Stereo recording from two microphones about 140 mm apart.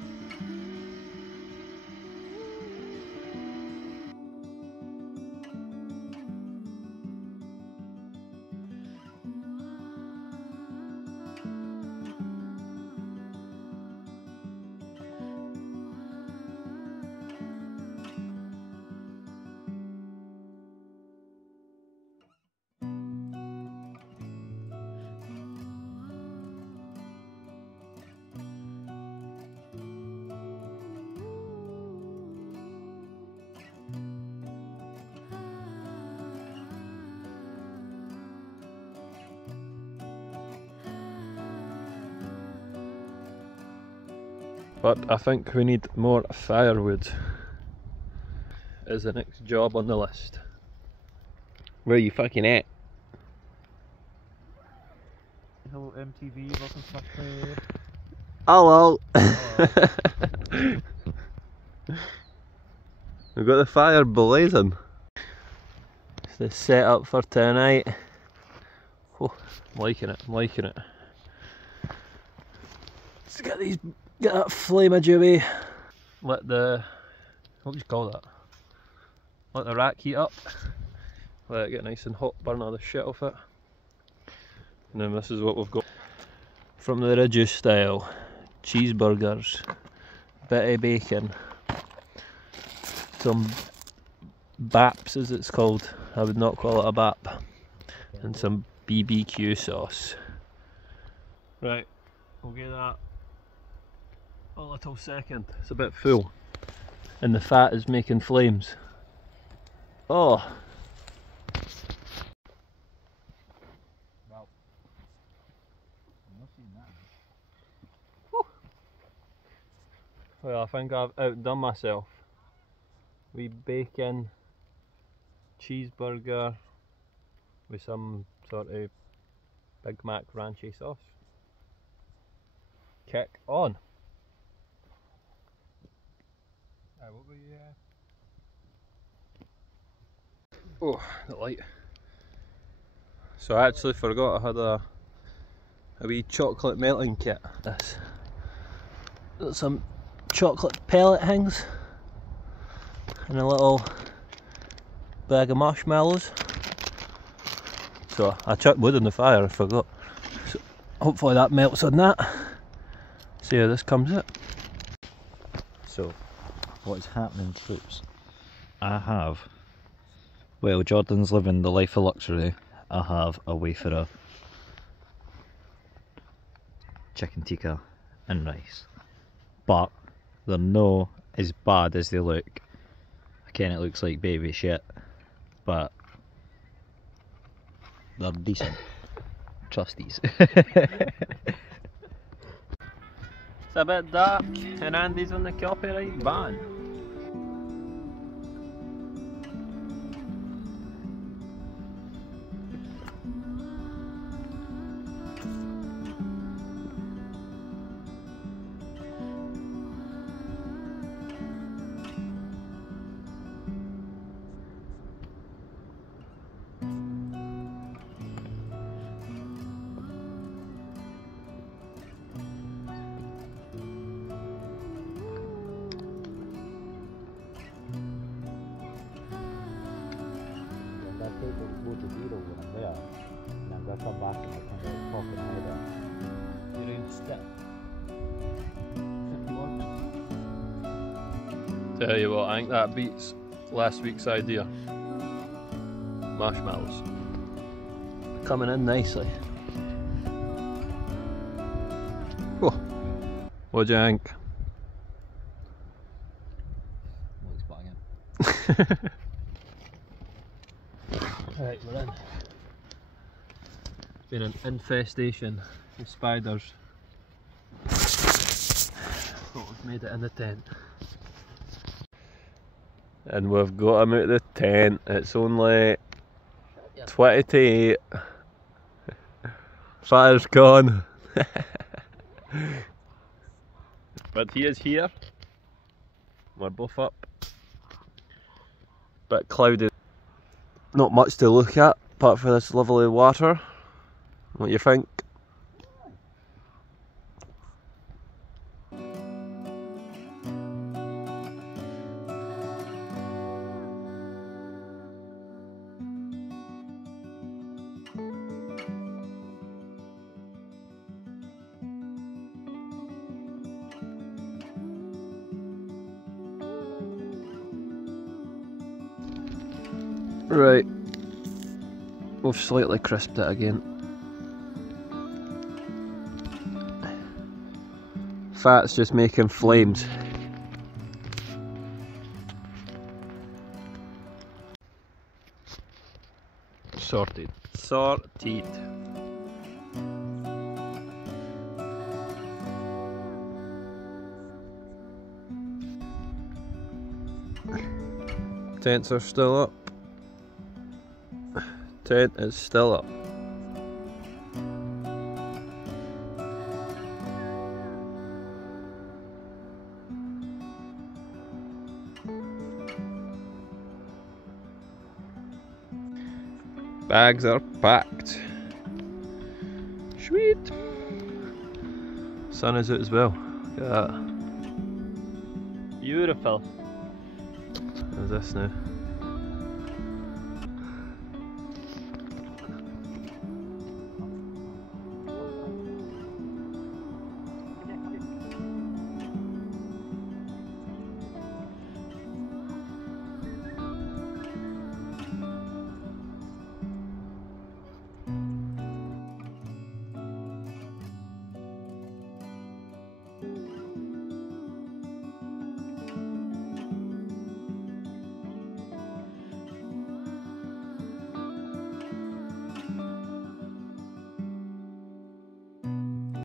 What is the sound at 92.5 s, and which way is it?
Crumpling, 30° right (ahead or behind).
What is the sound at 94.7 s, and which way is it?
Speech, 15° right (ahead or behind).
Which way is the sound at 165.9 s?
20° left (ahead or behind).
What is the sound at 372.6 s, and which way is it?
Speech, 10° right (ahead or behind).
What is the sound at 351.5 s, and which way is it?
Speech, 15° right (ahead or behind).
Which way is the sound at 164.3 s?
80° right.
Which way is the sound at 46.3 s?
15° right (ahead or behind).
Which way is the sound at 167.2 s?
35° left (ahead or behind).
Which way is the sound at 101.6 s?
30° left (ahead or behind).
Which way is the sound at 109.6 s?
20° left (ahead or behind).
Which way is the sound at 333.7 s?
Centre (ahead or behind).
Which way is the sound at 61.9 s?
25° right (ahead or behind).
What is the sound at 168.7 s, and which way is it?
Speech, 15° left (ahead or behind).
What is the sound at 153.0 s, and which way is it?
Speech, 15° right (ahead or behind).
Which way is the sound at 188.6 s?
5° left (ahead or behind).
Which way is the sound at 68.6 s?
15° right (ahead or behind).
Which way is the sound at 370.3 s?
15° right (ahead or behind).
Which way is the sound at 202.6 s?
Centre (ahead or behind).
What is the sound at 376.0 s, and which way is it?
Speech, 35° right (ahead or behind).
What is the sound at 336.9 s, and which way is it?
Speech, 15° right (ahead or behind).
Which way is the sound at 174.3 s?
35° left (ahead or behind).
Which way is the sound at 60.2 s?
5° right (ahead or behind).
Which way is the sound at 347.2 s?
5° right (ahead or behind).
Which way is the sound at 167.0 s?
15° left (ahead or behind).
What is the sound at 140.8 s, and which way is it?
Speech, 15° right (ahead or behind).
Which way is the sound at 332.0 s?
Centre (ahead or behind).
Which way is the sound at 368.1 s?
15° right (ahead or behind).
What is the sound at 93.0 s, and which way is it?
Crumpling, 15° right (ahead or behind).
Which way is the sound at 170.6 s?
5° left (ahead or behind).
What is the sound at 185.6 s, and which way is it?
Speech, centre (ahead or behind).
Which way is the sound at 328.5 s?
25° right (ahead or behind).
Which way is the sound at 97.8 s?
10° right (ahead or behind).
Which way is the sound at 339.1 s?
Centre (ahead or behind).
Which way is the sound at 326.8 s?
20° right (ahead or behind).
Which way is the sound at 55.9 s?
5° right (ahead or behind).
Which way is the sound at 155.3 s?
5° right (ahead or behind).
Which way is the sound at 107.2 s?
20° left (ahead or behind).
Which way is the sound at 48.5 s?
15° right (ahead or behind).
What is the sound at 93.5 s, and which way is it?
Speech, 30° right (ahead or behind).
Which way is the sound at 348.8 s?
20° right (ahead or behind).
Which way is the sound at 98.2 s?
15° right (ahead or behind).